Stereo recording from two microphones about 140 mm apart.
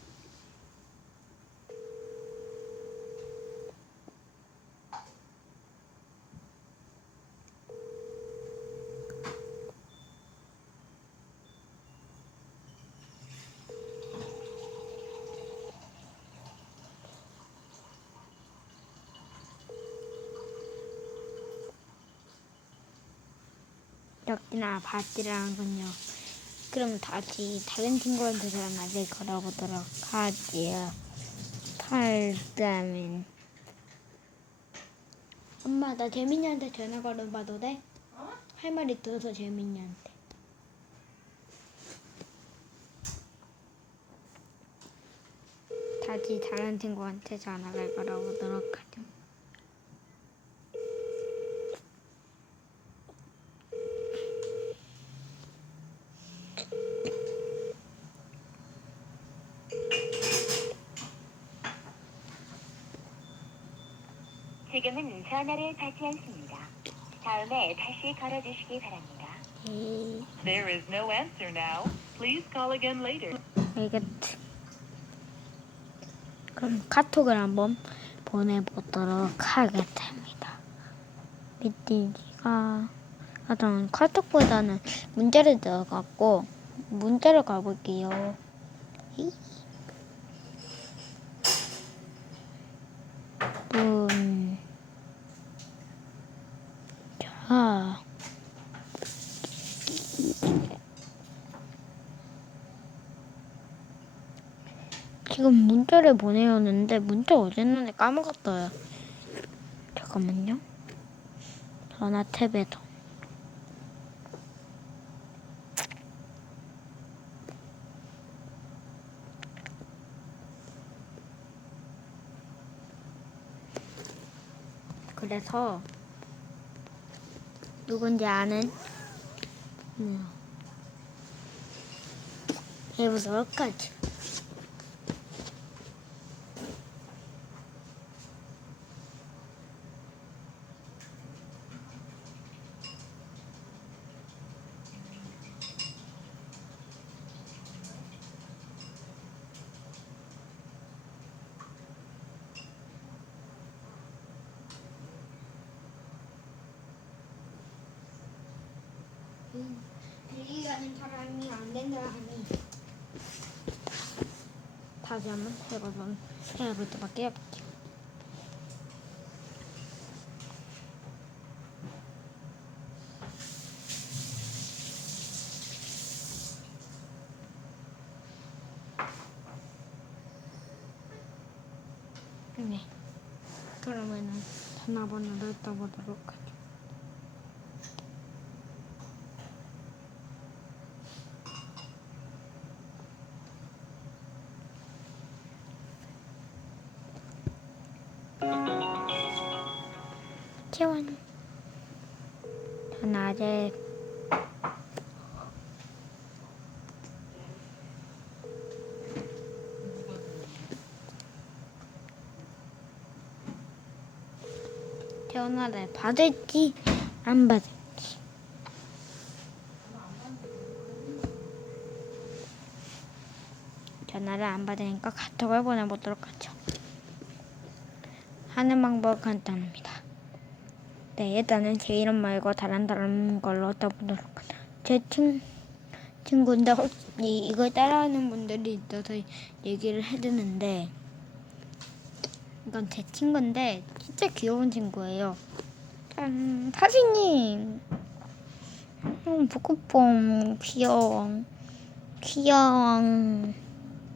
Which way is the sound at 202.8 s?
10° left (ahead or behind).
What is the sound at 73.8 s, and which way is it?
A woman's voice, 15° left (ahead or behind).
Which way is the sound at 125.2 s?
10° left (ahead or behind).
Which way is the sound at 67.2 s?
10° right (ahead or behind).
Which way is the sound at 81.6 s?
15° left (ahead or behind).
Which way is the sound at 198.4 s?
10° right (ahead or behind).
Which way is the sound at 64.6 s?
10° right (ahead or behind).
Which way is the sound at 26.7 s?
Centre (ahead or behind).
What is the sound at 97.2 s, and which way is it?
Whispering, 10° left (ahead or behind).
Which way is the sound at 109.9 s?
10° left (ahead or behind).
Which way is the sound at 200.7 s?
Centre (ahead or behind).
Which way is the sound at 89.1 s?
5° left (ahead or behind).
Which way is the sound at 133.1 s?
5° right (ahead or behind).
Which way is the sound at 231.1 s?
10° left (ahead or behind).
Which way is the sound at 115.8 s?
5° right (ahead or behind).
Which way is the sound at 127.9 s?
10° right (ahead or behind).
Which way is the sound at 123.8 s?
5° left (ahead or behind).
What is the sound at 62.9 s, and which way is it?
Vehicle, 15° right (ahead or behind).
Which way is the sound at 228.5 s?
Centre (ahead or behind).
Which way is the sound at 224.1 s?
5° right (ahead or behind).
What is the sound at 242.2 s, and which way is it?
Speech, 5° right (ahead or behind).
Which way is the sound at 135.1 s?
35° left (ahead or behind).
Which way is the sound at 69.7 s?
15° left (ahead or behind).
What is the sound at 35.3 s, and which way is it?
Speech, 30° left (ahead or behind).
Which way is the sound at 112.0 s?
5° right (ahead or behind).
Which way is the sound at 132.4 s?
25° left (ahead or behind).